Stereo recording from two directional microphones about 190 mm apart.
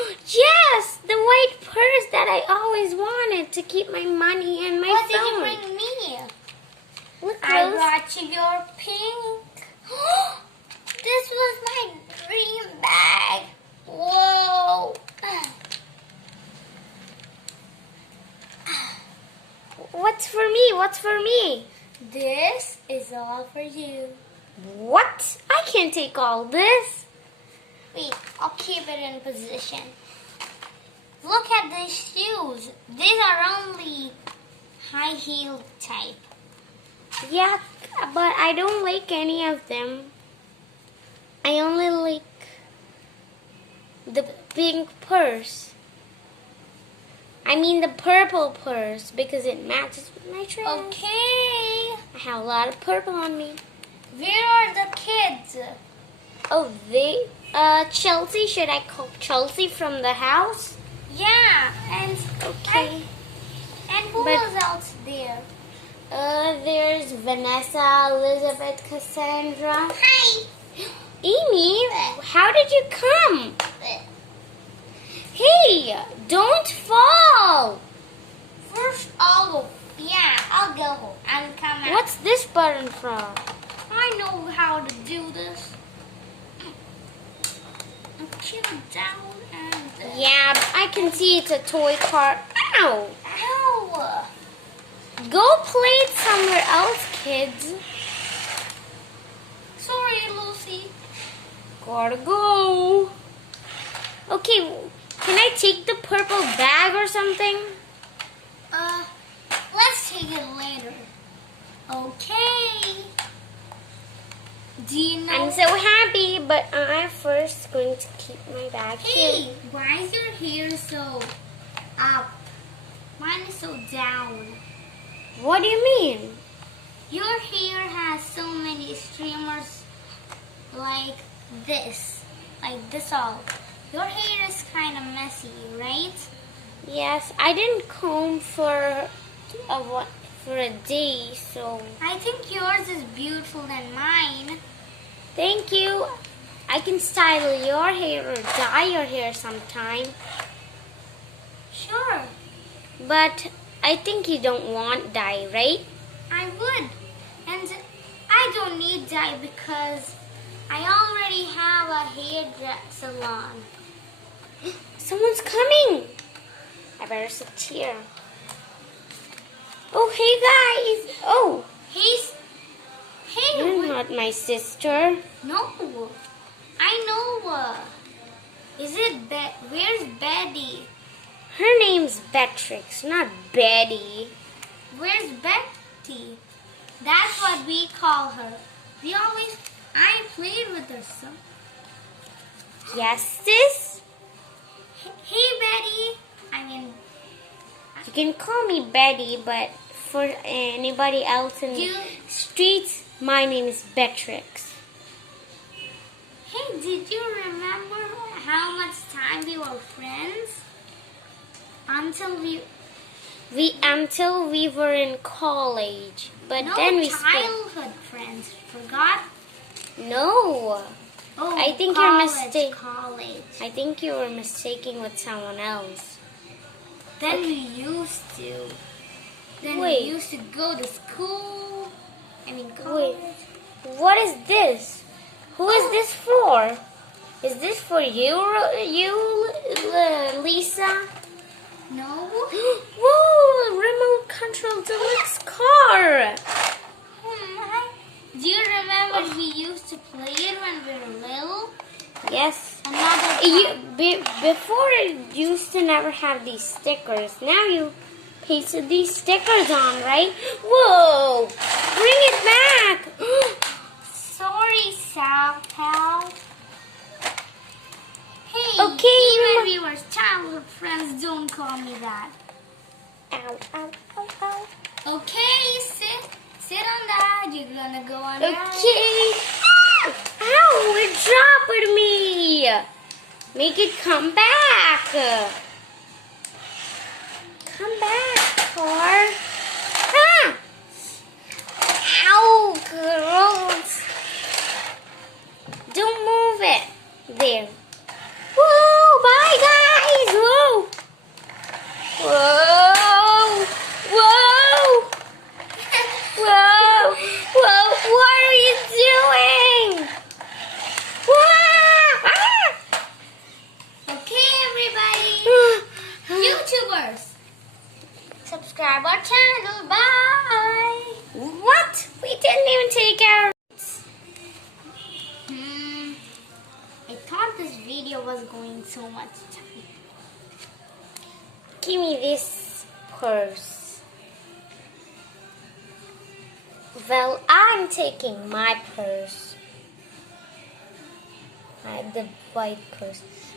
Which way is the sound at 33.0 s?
30° left (ahead or behind).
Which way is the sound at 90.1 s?
Centre (ahead or behind).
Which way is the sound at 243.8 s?
5° left (ahead or behind).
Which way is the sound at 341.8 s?
20° right (ahead or behind).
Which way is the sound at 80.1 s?
40° left (ahead or behind).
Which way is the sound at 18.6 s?
55° left (ahead or behind).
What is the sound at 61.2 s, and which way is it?
Speech, 40° left (ahead or behind).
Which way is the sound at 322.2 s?
5° left (ahead or behind).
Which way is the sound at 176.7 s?
25° left (ahead or behind).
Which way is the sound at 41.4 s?
Centre (ahead or behind).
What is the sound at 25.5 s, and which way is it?
A woman's voice, centre (ahead or behind).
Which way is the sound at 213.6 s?
Centre (ahead or behind).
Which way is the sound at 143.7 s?
35° left (ahead or behind).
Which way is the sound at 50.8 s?
30° left (ahead or behind).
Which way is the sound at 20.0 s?
Centre (ahead or behind).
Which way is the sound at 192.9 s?
10° left (ahead or behind).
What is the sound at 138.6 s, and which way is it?
Speech, 5° right (ahead or behind).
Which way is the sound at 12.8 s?
50° left (ahead or behind).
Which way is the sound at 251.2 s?
25° left (ahead or behind).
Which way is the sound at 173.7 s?
Centre (ahead or behind).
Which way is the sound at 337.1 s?
10° right (ahead or behind).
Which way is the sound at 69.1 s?
20° left (ahead or behind).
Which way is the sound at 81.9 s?
Centre (ahead or behind).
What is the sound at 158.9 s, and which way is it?
A woman's voice, 35° left (ahead or behind).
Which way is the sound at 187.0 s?
30° left (ahead or behind).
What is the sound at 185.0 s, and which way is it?
A child's voice, 25° left (ahead or behind).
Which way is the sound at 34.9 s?
30° left (ahead or behind).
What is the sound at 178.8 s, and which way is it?
A woman's voice, 35° left (ahead or behind).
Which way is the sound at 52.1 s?
5° right (ahead or behind).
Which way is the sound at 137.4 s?
5° right (ahead or behind).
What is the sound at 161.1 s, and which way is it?
Child singing, 30° left (ahead or behind).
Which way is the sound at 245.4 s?
Centre (ahead or behind).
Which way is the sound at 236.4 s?
10° right (ahead or behind).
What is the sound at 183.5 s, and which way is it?
A woman's voice, 5° left (ahead or behind).